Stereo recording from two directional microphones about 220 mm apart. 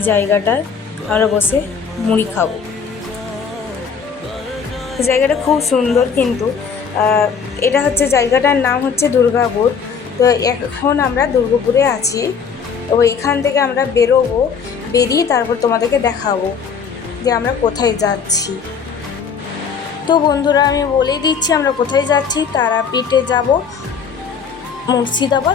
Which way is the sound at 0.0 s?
10° left (ahead or behind).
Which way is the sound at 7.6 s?
10° left (ahead or behind).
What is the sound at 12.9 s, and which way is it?
Speech, 15° left (ahead or behind).